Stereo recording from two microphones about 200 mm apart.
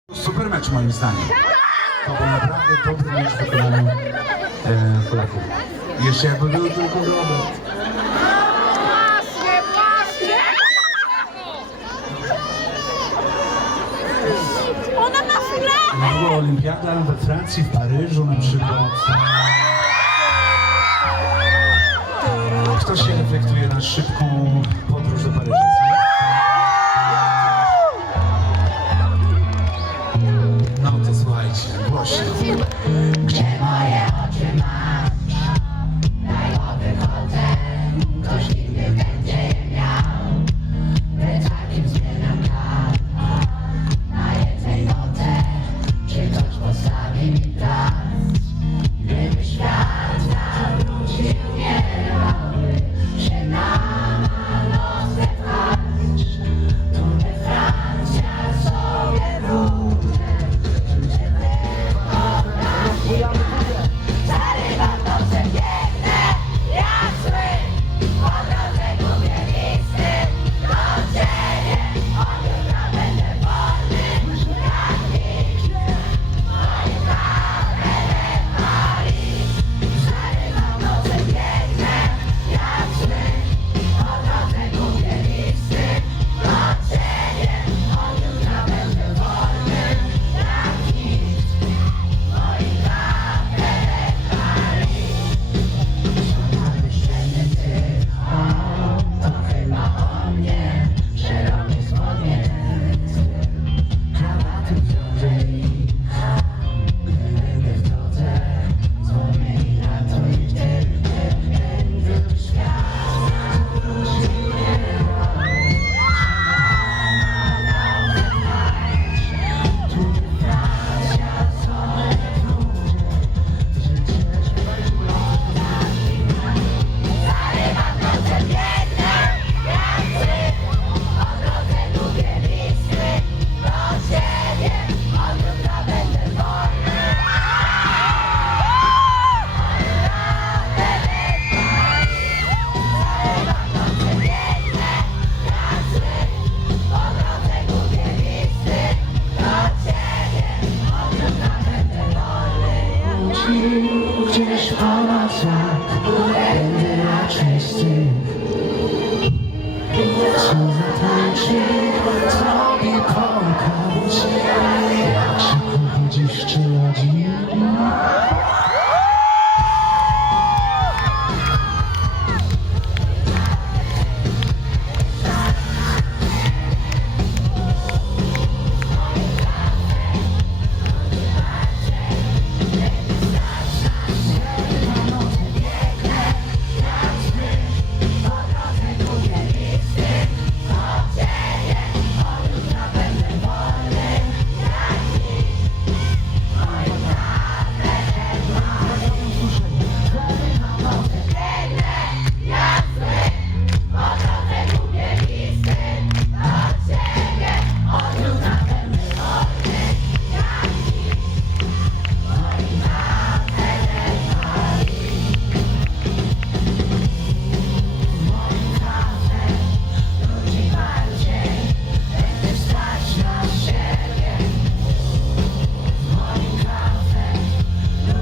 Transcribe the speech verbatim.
Super mecz moim zdaniem. To był naprawdę dobry mecz w wykonaniu e, Polaków. Jeszcze jakby był tylko Robert. Właśnie, właśnie! Ona ma flagę! Była olimpiada we Francji, w Paryżu na przykład. Kto się reflektuje na szybką podróż do Paryża? No to słuchajcie, głośno. Gdzie moje oczy masz? Daj wychodzę, ktoś nigdy będzie je miał. By takim zmieniam kar na jednej nodze. Czy ktoś postawi mi plac? Gdyby świat nawrócił mnie, się namalowę patrz. To my Francja sobie wrócę. Zarywa to, że biegnę jak zły. Po drodze gubię listy do ciebie. Od jutra będę wolny jak nikt. Moim kamerem Paris. Zarywa to, że biegnę jak zły. Po drodze gubię listy do ciebie. Od jutra będę wolny jak nikt. Moim kamerem Paris. Na wyścielny ty, o, to chyba o mnie. Szerokie spodnie, krawaty wciąże i gdy będę w drodze, dzwonię i ratuj ty, ty, ty, świat wróci mnie. Tu Francja sobie wróci. Zarywa w drodze, biegnę jak zły. Po drodze gubię listy do ciebie. Od jutra będę wolny. Zarywa w drodze, biegnę jak zły. Po drodze gubię listy do ciebie. Od jutra będę wolny. Gdzieś po nocach będę raczej z tych, co zatańczy, zrobię polkać. Jak się kocha dziewczyna dziś.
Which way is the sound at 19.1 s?
70° left (ahead or behind).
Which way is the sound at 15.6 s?
5° left (ahead or behind).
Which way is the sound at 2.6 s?
65° left (ahead or behind).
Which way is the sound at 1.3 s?
50° left (ahead or behind).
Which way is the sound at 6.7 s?
25° right (ahead or behind).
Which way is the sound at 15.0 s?
5° left (ahead or behind).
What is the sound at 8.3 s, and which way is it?
Run, 65° left (ahead or behind).